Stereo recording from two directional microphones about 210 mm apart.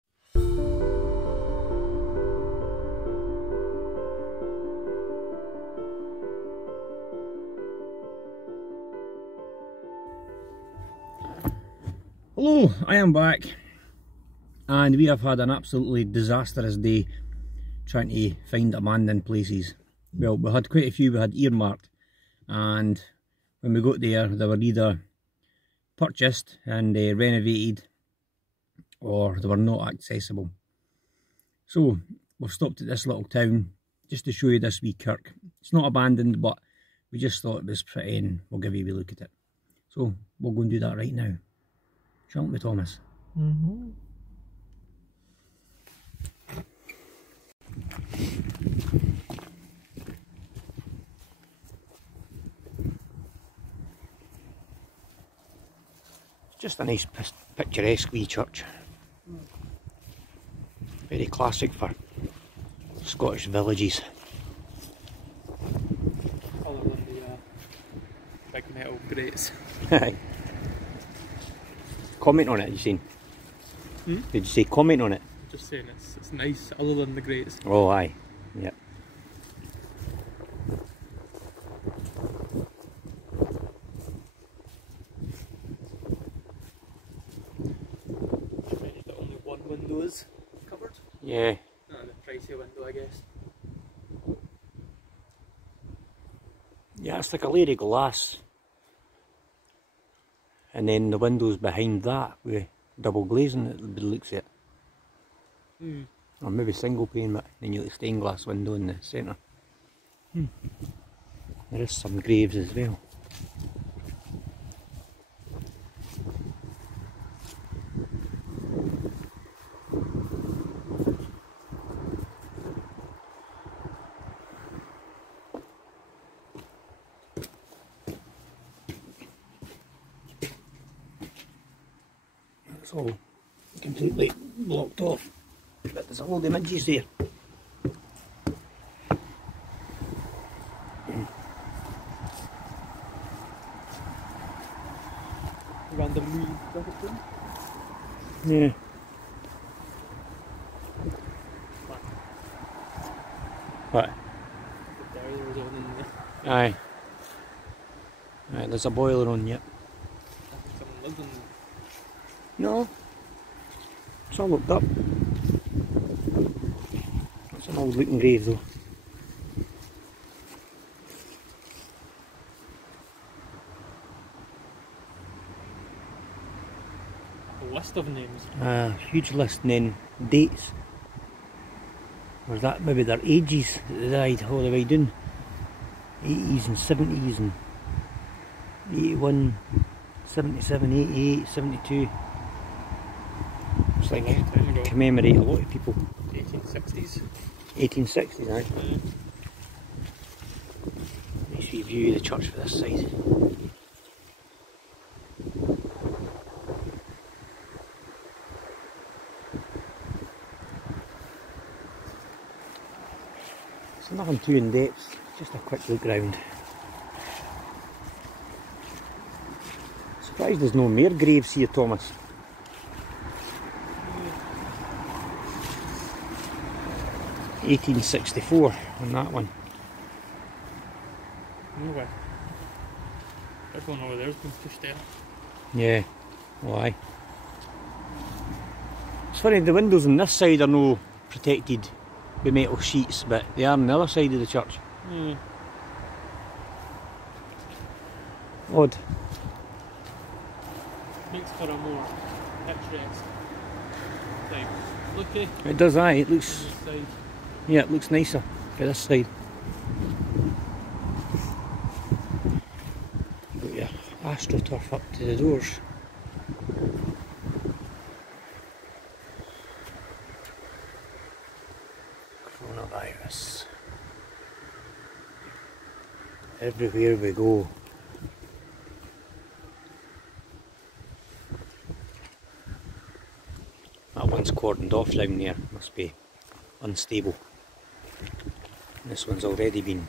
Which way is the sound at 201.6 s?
10° right (ahead or behind).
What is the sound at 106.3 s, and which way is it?
Speech, 15° right (ahead or behind).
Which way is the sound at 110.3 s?
10° right (ahead or behind).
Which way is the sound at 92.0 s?
60° left (ahead or behind).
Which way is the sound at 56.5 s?
10° right (ahead or behind).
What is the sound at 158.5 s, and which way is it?
Speech, centre (ahead or behind).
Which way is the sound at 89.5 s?
35° left (ahead or behind).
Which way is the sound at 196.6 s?
50° right (ahead or behind).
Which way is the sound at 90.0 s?
40° left (ahead or behind).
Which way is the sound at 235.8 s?
Centre (ahead or behind).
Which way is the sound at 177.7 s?
25° right (ahead or behind).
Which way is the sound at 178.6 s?
5° right (ahead or behind).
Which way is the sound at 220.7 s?
20° right (ahead or behind).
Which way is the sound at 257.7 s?
Centre (ahead or behind).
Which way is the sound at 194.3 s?
Centre (ahead or behind).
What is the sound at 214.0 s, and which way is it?
Speech, 15° right (ahead or behind).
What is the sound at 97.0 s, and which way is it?
Speech, 10° right (ahead or behind).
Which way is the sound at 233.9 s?
45° right (ahead or behind).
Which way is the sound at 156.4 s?
Centre (ahead or behind).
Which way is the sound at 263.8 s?
Centre (ahead or behind).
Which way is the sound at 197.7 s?
Centre (ahead or behind).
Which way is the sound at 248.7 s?
15° left (ahead or behind).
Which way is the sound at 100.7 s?
10° right (ahead or behind).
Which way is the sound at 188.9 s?
10° right (ahead or behind).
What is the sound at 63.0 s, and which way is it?
Speech, 5° right (ahead or behind).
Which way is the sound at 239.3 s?
10° right (ahead or behind).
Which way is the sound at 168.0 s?
10° right (ahead or behind).